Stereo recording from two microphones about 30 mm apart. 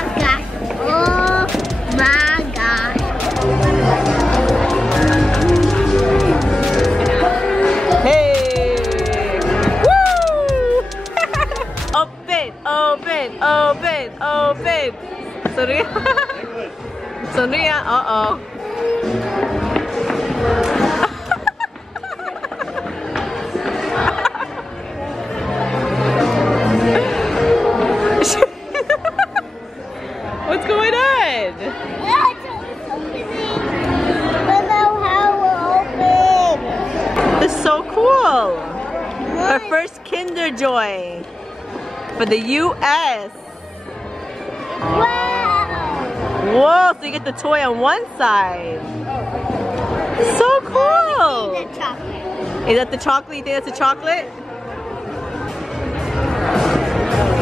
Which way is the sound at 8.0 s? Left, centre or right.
Centre.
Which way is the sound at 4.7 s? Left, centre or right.
Centre.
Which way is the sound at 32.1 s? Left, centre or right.
Centre.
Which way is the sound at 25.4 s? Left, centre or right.
Centre.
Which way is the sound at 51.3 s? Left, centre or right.
Centre.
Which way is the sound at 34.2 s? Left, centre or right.
Centre.